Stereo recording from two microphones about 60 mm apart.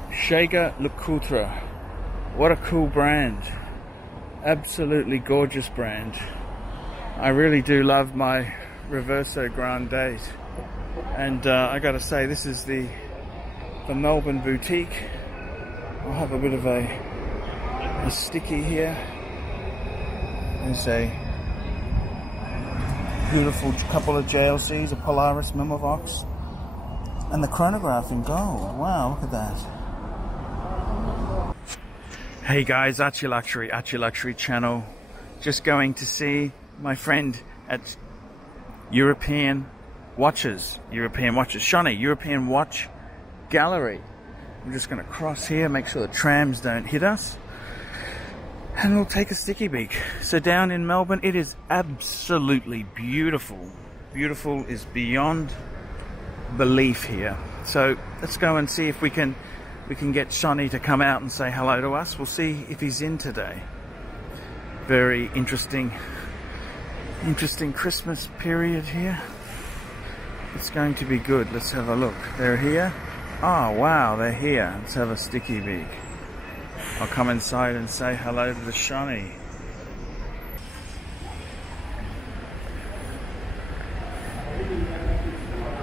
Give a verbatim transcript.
Jaeger-LeCoultre. What a cool brand. Absolutely gorgeous brand. I really do love my Reverso Grandes. And uh, I gotta say, this is the, the Melbourne boutique. I'll have a bit of a, a sticky here. There's a beautiful couple of J L Cs, a Polaris Memovox, and the chronograph in gold. Wow, look at that. Hey guys, Archie Luxury, Archie Luxury channel. Just going to see my friend at European Watches. European Watches. Shawnee, European Watch Gallery. I'm just going to cross here, make sure the trams don't hit us. And we'll take a sticky beak. So down in Melbourne, it is absolutely beautiful. Beautiful is beyond belief here. So let's go and see if we can we can get Shawnee to come out and say hello to us. We'll see if he's in today. Very interesting, interesting Christmas period here. It's going to be good. Let's have a look. They're here. Oh wow, they're here. Let's have a sticky beak. I'll come inside and say hello to the Shawnee.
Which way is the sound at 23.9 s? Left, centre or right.
Left.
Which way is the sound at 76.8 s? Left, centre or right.
Centre.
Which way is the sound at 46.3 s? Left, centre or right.
Left.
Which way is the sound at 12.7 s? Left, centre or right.
Left.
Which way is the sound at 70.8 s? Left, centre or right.
Left.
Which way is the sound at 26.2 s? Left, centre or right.
Left.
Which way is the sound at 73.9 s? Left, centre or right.
Left.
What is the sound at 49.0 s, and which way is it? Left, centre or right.
Speech, left.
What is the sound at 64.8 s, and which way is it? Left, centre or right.
Speech, left.